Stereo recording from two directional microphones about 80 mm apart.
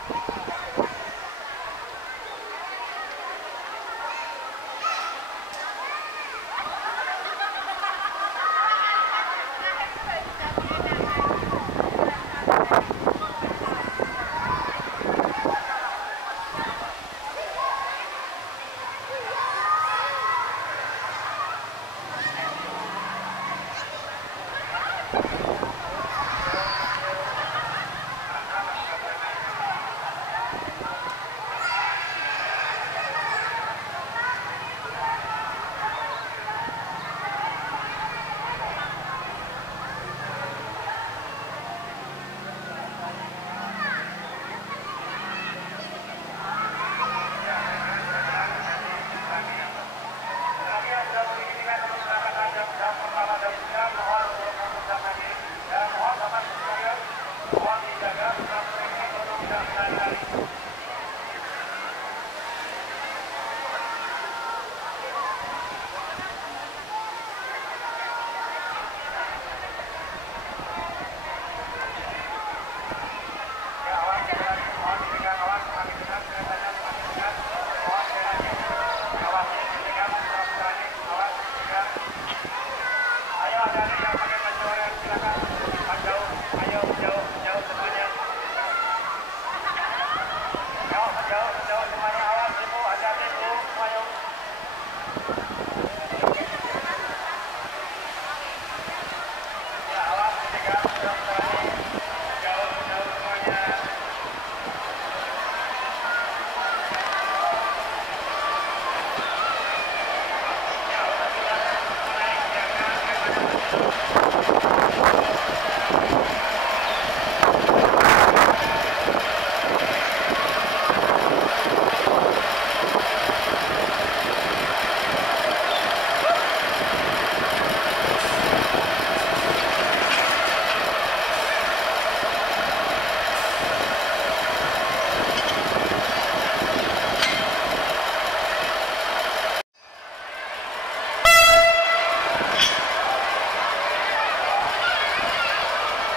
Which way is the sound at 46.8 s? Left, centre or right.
Right.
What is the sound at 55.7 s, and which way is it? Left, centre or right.
Vehicle, right.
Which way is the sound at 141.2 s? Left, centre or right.
Centre.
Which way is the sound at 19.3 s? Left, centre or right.
Right.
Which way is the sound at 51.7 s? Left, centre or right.
Right.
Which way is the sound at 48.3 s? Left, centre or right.
Right.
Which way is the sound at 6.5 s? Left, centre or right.
Right.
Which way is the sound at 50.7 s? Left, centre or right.
Right.